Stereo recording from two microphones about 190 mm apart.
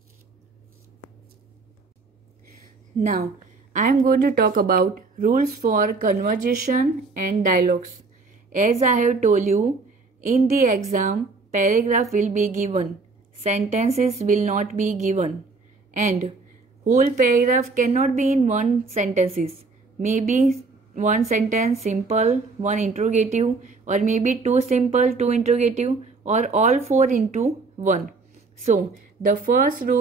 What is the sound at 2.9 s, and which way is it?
A woman's voice, 35° right (ahead or behind).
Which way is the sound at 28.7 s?
50° right (ahead or behind).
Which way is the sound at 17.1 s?
45° right (ahead or behind).